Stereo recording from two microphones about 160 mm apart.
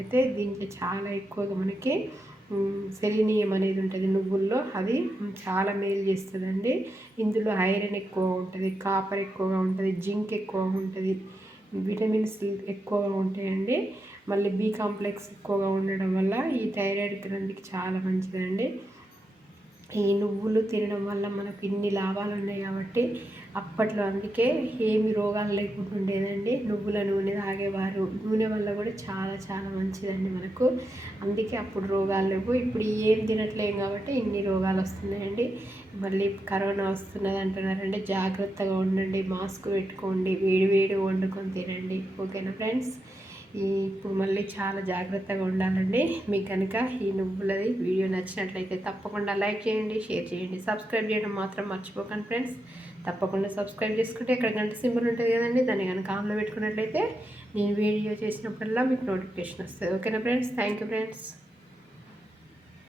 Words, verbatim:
అయితే దీనికి చాలా ఎక్కువగా మనకి సెలీనియం అనేది ఉంటుంది నువ్వుల్లో, అది చాలా మేలు చేస్తుందండి. ఇందులో ఐరన్ ఎక్కువ ఉంటుంది, కాపర్ ఎక్కువగా ఉంటుంది, జింక్ ఎక్కువ ఉంటుంది, విటమిన్స్ ఎక్కువగా ఉంటాయండి. మళ్ళీ బి కాంప్లెక్స్ ఎక్కువగా ఉండడం వల్ల ఈ థైరాయిడ్ గ్రంథికి చాలా మంచిదండి. ఈ నువ్వులు తినడం వల్ల మనకు ఇన్ని లాభాలు ఉన్నాయి కాబట్టి అప్పట్లో అందుకే ఏమి రోగాలు లేకుండా ఉండేదండి. నువ్వుల నూనె తాగేవారు, నూనె వల్ల కూడా చాలా చాలా మంచిదండి మనకు. అందుకే అప్పుడు రోగాలు లేవు. ఇప్పుడు ఏం తినట్లేం కాబట్టి ఇన్ని రోగాలు వస్తున్నాయండి. మళ్ళీ కరోనా వస్తున్నది అంటున్నారండి, జాగ్రత్తగా ఉండండి, మాస్క్ పెట్టుకోండి, వేడి వేడి వండుకొని తినండి. ఓకేనా ఫ్రెండ్స్, ఇప్పుడు మళ్ళీ చాలా జాగ్రత్తగా ఉండాలండి. మీకు కనుక ఈ నువ్వులది వీడియో నచ్చినట్లయితే తప్పకుండా లైక్ చేయండి, షేర్ చేయండి, సబ్స్క్రైబ్ చేయడం మాత్రం మర్చిపోకండి ఫ్రెండ్స్. తప్పకుండా సబ్స్క్రైబ్ చేసుకుంటే ఇక్కడ గంట సింబల్ ఉంటుంది కదండి, దాన్ని కనుక ఆన్లో పెట్టుకున్నట్లయితే నేను వీడియో చేసినప్పుడల్లా మీకు నోటిఫికేషన్ వస్తుంది. ఓకేనా ఫ్రెండ్స్, థ్యాంక్ యూ ఫ్రెండ్స్.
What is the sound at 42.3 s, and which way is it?
A woman's voice, 20° right (ahead or behind).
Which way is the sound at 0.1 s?
15° right (ahead or behind).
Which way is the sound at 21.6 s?
15° right (ahead or behind).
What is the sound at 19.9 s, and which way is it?
A woman's voice, 15° right (ahead or behind).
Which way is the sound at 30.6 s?
20° right (ahead or behind).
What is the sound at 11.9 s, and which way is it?
A woman's voice, 15° right (ahead or behind).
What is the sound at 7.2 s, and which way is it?
A woman's voice, 15° right (ahead or behind).